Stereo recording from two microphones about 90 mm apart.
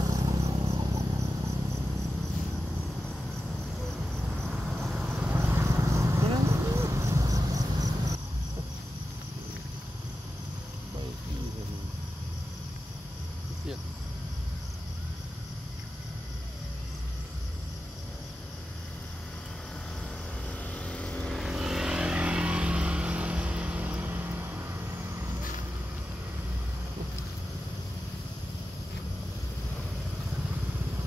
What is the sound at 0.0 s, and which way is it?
Vehicle, 45° right (ahead or behind).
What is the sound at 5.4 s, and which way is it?
Vehicle, 30° right (ahead or behind).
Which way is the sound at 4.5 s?
Centre (ahead or behind).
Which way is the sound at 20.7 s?
15° left (ahead or behind).